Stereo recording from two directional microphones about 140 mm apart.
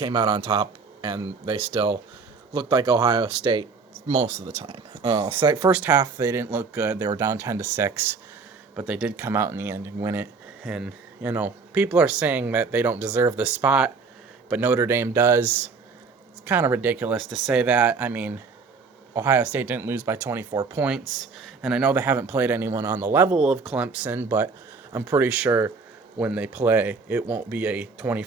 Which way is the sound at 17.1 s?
Centre (ahead or behind).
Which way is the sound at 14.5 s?
15° right (ahead or behind).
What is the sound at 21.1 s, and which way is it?
Speech, centre (ahead or behind).